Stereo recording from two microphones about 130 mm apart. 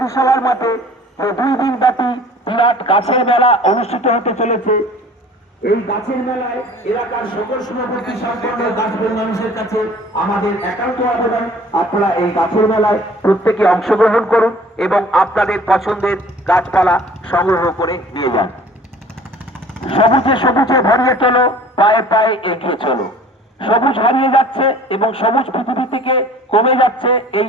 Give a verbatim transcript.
সবার মতে যে দুই দিন ব্যাপী বিরাট গাছের মেলা অনুষ্ঠিত হতে চলেছে। এই গাছের মেলায় এলাকার সকল সমাপতি সম্পন্ন গাছপ্রেমী মানুষের কাছে আমাদের একান্ত আবেদন, আপনারা এই গাছের মেলায় প্রত্যেকে অংশগ্রহণ করুন এবং আপনাদের পছন্দের গাছপালা সংগ্রহ করে নিয়ে যান। সবুজে সবুজে ভরিয়ে তোলো, পায়ে পায়ে এগিয়ে চলো। সবুজ হারিয়ে যাচ্ছে এবং সবুজ পৃথিবী থেকে কমে যাচ্ছে, এই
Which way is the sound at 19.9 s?
45° left (ahead or behind).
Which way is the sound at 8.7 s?
25° left (ahead or behind).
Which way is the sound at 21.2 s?
40° left (ahead or behind).